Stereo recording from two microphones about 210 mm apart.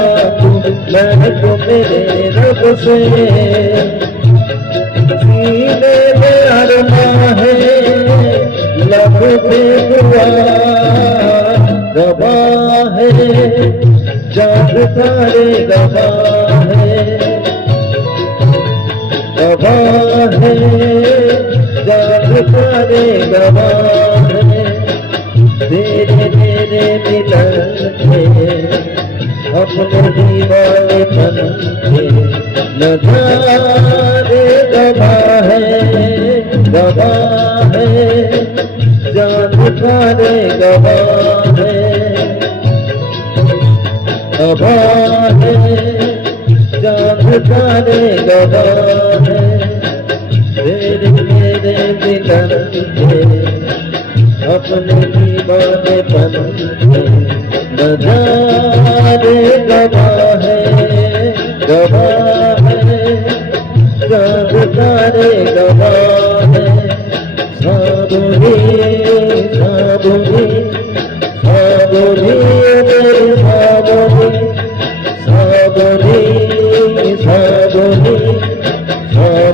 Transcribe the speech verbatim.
मैं तो मेरे रब से सीने में अरमा है लब पे दुआ गवाह है चाँद तारे गवाह है गवाह है चाँद तारे गवाह है तेरे मेरे मिलन है अपने दीवाने पन के नजारे गवाह है गवाह है जान तारे गवाह है गवाह है जान तारे गवाह है तेरे मेरे मिलन के अपने दीवाने पन के नजारे गवाह है गवाह है चाँद तारे गवाह है साबुनी साबुनी साबुनी मेरी साबुनी साबुनी साबुनी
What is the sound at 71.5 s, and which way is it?
Music, 40° left (ahead or behind).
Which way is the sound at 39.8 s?
45° left (ahead or behind).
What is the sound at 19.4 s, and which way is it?
Music, 40° left (ahead or behind).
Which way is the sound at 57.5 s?
40° left (ahead or behind).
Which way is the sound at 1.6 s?
45° left (ahead or behind).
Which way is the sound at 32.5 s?
45° left (ahead or behind).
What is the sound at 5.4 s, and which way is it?
Music, 45° left (ahead or behind).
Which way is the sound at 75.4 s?
40° left (ahead or behind).